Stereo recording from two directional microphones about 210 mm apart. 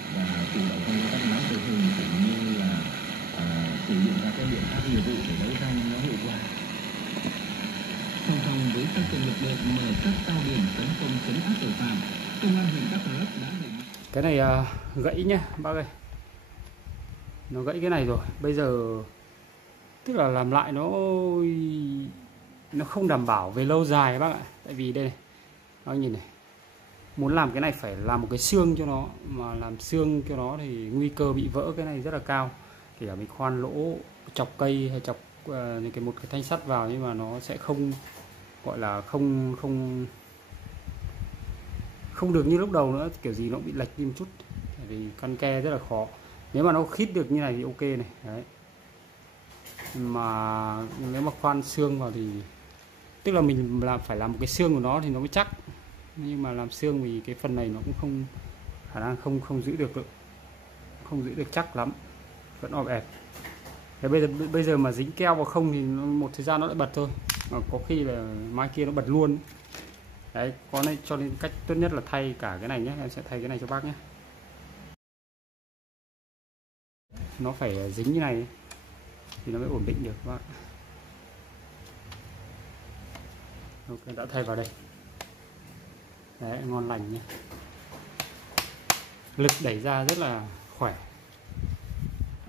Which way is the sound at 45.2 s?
20° right (ahead or behind).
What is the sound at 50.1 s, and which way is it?
Speech, 15° right (ahead or behind).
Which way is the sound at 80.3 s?
5° right (ahead or behind).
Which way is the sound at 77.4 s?
25° right (ahead or behind).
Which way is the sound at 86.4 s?
25° right (ahead or behind).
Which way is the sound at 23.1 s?
15° right (ahead or behind).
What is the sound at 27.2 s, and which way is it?
Speech, 10° right (ahead or behind).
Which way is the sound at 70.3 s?
20° right (ahead or behind).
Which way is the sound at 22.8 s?
10° right (ahead or behind).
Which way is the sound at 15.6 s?
10° right (ahead or behind).